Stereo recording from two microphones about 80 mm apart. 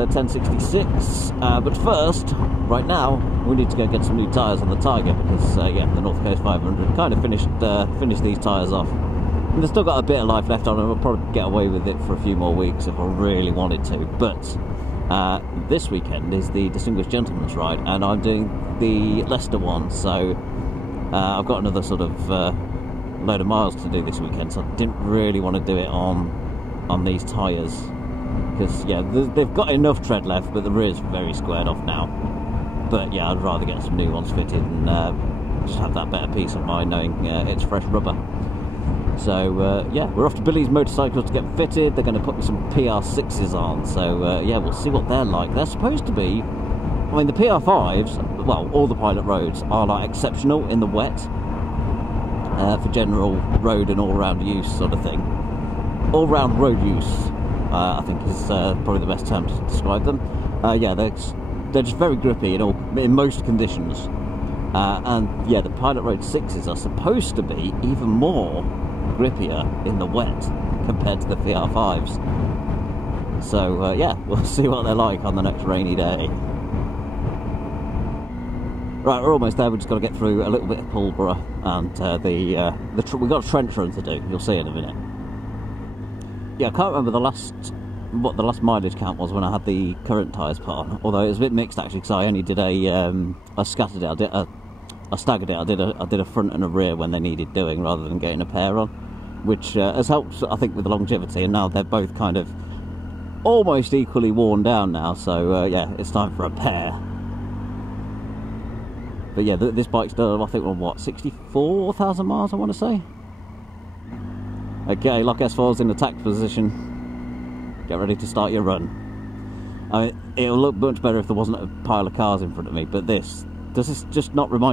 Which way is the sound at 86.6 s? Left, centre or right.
Right.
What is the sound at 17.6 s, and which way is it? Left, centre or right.
Speech, right.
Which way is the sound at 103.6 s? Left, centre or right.
Right.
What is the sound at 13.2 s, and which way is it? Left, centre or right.
Speech, right.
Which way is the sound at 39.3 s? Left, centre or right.
Right.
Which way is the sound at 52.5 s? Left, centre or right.
Right.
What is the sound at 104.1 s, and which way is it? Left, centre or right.
Speech, right.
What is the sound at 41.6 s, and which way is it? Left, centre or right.
Speech, right.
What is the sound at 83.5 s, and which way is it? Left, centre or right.
Speech, right.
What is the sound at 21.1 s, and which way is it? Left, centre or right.
Speech, right.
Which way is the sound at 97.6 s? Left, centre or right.
Right.